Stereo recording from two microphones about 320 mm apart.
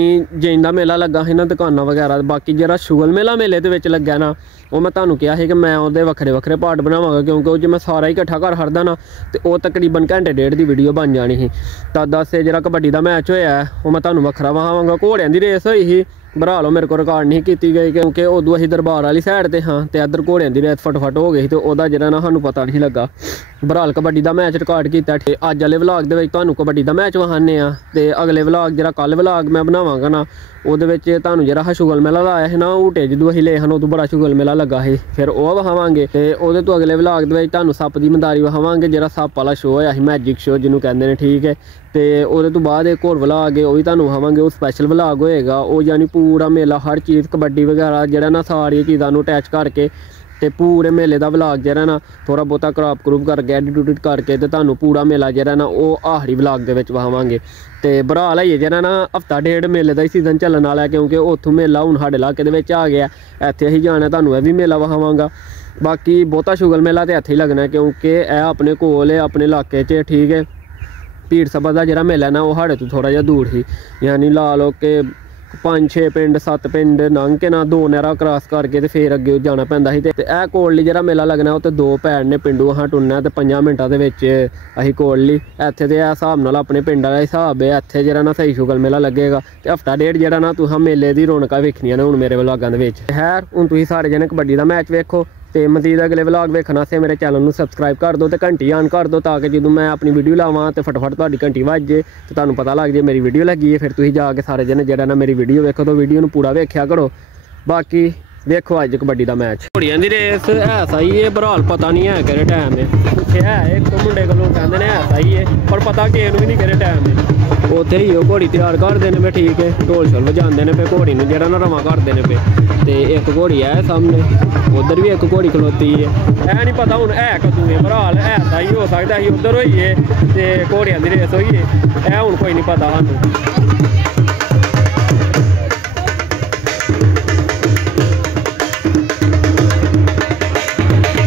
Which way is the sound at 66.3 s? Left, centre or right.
Centre.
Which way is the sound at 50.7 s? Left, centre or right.
Centre.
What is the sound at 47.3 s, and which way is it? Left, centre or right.
Speech, centre.